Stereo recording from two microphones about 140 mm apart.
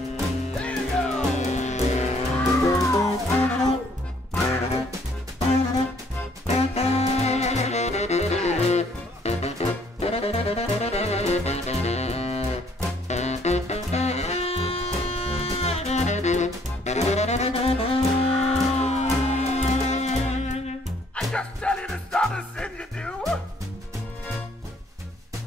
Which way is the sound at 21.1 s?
5° left (ahead or behind).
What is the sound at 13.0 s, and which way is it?
Music, 55° left (ahead or behind).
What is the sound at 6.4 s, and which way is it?
Saxophone, 50° left (ahead or behind).